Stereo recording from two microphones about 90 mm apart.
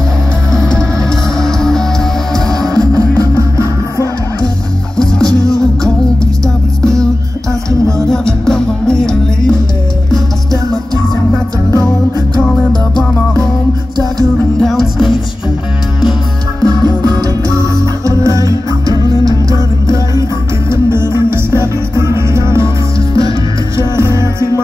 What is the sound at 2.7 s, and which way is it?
Music, 45° right (ahead or behind).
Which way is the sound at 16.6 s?
50° right (ahead or behind).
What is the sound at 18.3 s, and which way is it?
Music, 35° right (ahead or behind).